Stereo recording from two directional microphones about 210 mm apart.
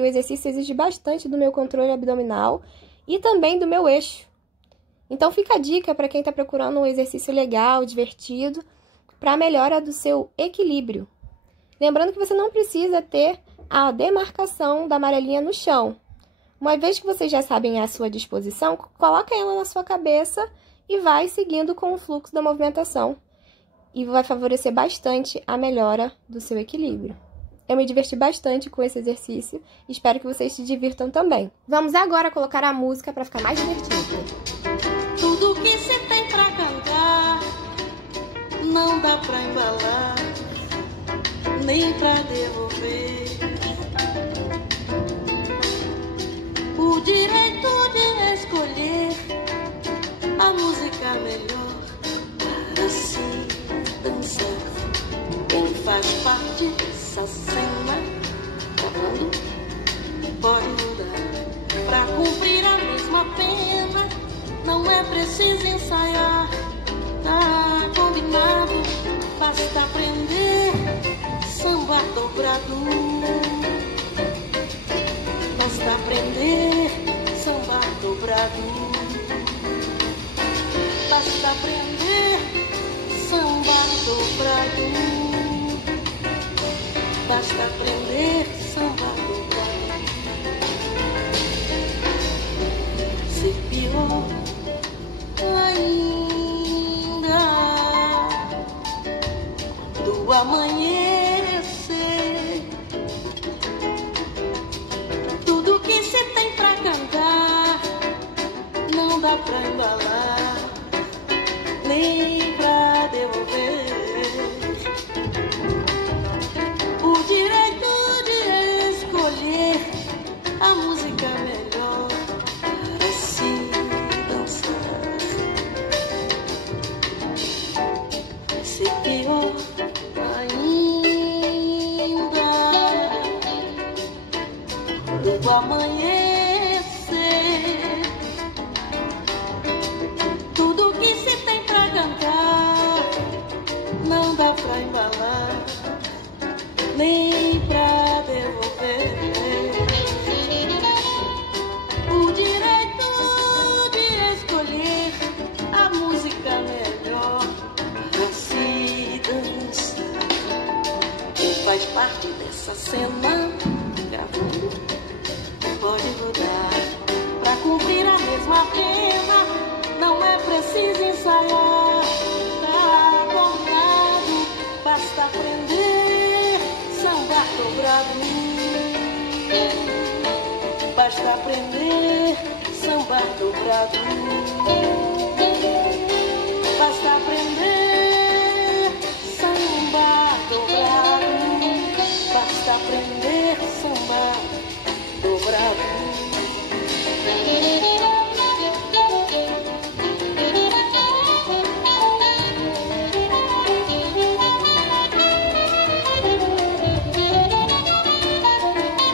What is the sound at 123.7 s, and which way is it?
Music, 40° left (ahead or behind).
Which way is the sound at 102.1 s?
20° left (ahead or behind).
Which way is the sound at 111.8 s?
20° left (ahead or behind).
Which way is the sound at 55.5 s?
40° left (ahead or behind).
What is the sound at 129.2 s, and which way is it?
Music, 45° left (ahead or behind).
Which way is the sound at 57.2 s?
40° left (ahead or behind).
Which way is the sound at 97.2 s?
40° left (ahead or behind).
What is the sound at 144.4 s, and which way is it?
Music, 40° left (ahead or behind).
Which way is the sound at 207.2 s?
45° left (ahead or behind).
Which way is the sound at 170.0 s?
40° left (ahead or behind).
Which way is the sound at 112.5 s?
40° left (ahead or behind).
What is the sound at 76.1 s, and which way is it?
Music, 20° left (ahead or behind).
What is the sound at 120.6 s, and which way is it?
Music, 40° left (ahead or behind).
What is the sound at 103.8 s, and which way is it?
Music, 20° left (ahead or behind).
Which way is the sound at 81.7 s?
20° left (ahead or behind).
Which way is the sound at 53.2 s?
20° left (ahead or behind).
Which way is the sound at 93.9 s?
45° left (ahead or behind).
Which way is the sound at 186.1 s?
40° left (ahead or behind).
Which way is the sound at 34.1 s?
40° left (ahead or behind).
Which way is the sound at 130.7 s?
15° left (ahead or behind).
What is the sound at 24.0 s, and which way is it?
A woman's voice, 20° right (ahead or behind).